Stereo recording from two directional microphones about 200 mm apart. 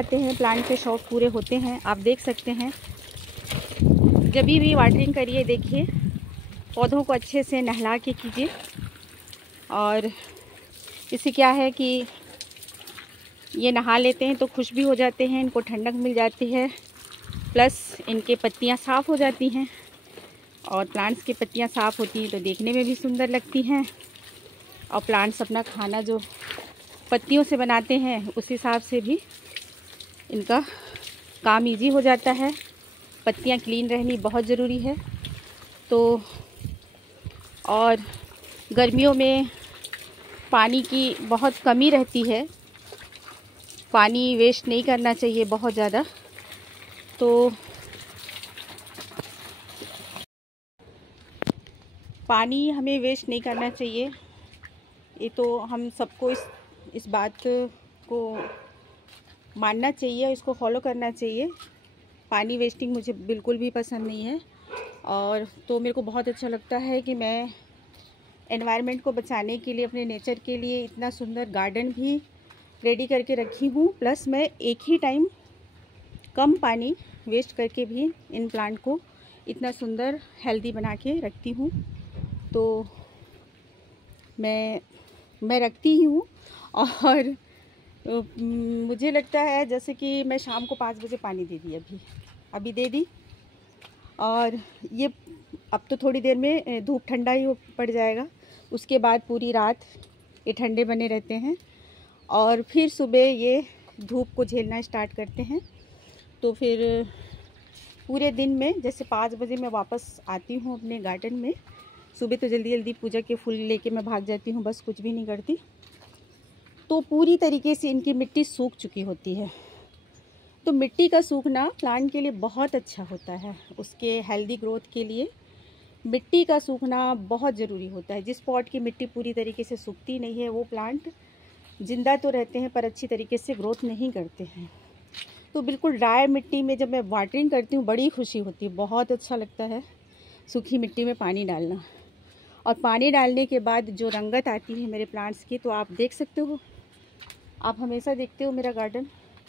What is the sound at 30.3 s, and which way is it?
Speech, centre (ahead or behind).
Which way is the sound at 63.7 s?
40° left (ahead or behind).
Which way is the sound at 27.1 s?
5° right (ahead or behind).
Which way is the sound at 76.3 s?
15° left (ahead or behind).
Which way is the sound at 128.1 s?
15° left (ahead or behind).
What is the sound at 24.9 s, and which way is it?
Speech, 10° right (ahead or behind).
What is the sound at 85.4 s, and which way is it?
Speech, 20° left (ahead or behind).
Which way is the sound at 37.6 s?
5° right (ahead or behind).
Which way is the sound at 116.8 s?
20° left (ahead or behind).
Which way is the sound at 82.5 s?
15° left (ahead or behind).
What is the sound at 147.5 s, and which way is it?
Speech, 15° left (ahead or behind).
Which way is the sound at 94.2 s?
15° left (ahead or behind).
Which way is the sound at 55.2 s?
10° left (ahead or behind).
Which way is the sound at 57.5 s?
15° left (ahead or behind).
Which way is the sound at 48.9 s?
15° right (ahead or behind).